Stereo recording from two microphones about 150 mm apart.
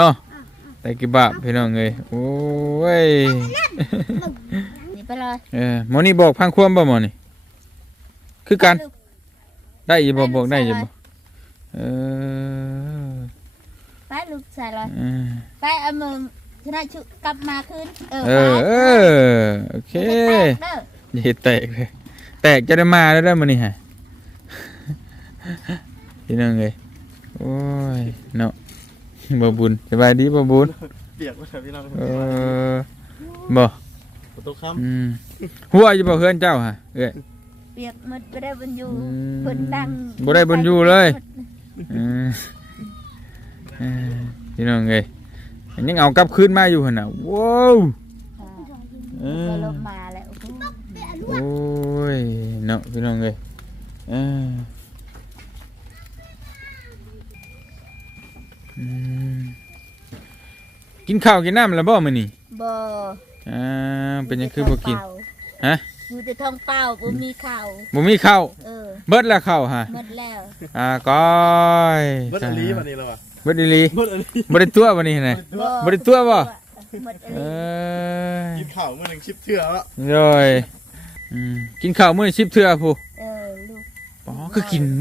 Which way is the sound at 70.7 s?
Centre (ahead or behind).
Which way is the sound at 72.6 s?
85° left.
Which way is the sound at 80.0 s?
15° left (ahead or behind).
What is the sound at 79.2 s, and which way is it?
Speech, 85° left.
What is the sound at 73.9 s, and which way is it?
Speech, 45° left (ahead or behind).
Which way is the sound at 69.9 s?
35° right (ahead or behind).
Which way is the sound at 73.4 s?
25° left (ahead or behind).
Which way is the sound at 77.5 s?
Centre (ahead or behind).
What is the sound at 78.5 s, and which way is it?
Speech, 55° left (ahead or behind).